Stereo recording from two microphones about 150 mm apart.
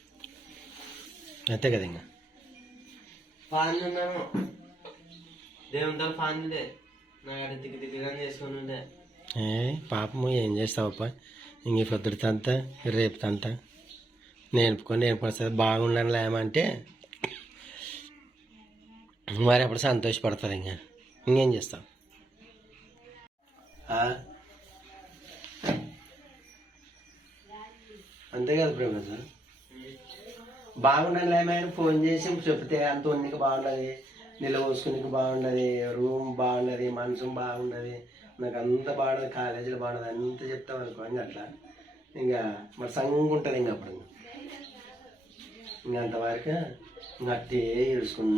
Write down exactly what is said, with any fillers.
అంతే కదా ఇంకా ఫాన్ ఉన్నాను దేవుని ఫాన్ ఉండే నా తిక్కి తిక్కిగా చేసుకొని ఉండే ఏ పాపము ఏం చేస్తావప్ప ఇంక పొద్దుతంతా రేపుతంతా నేర్పుకొని నేర్పడుతుంది బాగుండాలి ఏమంటే మరి అప్పుడు సంతోషపడుతుంది ఇంకా ఇంకేం చేస్తాం అంతే కదా ప్రొఫెసర్ బాగుండాలి ఏమైనా ఫోన్ చేసి చెప్తే అంత ఉన్నికి బాగుండదు నిలవోసుకునికి బాగుండదు రూమ్ బాగుండదు మనసు బాగుండదు నాకు అంత బాగుండదు కాలేజీలో బాగుండదు అంత చెప్తాం అనుకో ఇంకా అట్లా ఇంకా మరి సంగ ఉంటుంది ఇంకా అప్పుడు ఇంకా అంతవరకు ఇంకా అట్టే ఏడుచుకున్నాం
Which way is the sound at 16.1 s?
5° left (ahead or behind).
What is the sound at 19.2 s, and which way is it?
Speech, 5° left (ahead or behind).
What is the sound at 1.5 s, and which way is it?
Speech, 10° left (ahead or behind).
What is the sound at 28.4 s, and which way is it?
A man's voice, 20° right (ahead or behind).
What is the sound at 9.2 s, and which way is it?
Speech, 10° left (ahead or behind).